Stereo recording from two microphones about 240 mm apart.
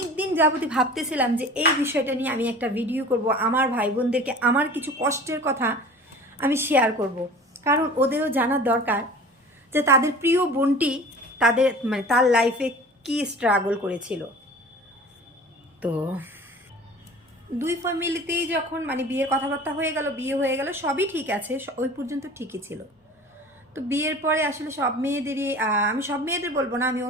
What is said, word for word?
দিন যাবতীয় ভাবতেছিলাম যে এই বিষয়টা নিয়ে আমি একটা ভিডিও করব, আমার ভাই বোনদেরকে আমার কিছু কষ্টের কথা আমি শেয়ার করব, কারণ ওদেরও জানার দরকার যে তাদের প্রিয় বোনটি তাদের মানে তার লাইফে কি স্ট্রাগল করেছিল। তো দুই ফ্যামিলিতেই যখন মানে বিয়ের কথাবার্তা হয়ে গেল, বিয়ে হয়ে গেল, সবই ঠিক আছে, ওই পর্যন্ত ঠিকই ছিল। তো বিয়ের পরে আসলে সব মেয়েদেরই, আমি সব মেয়েদের বলবো না, আমি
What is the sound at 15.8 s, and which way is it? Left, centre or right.
A woman's voice, centre.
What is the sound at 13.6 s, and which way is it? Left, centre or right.
Speech, centre.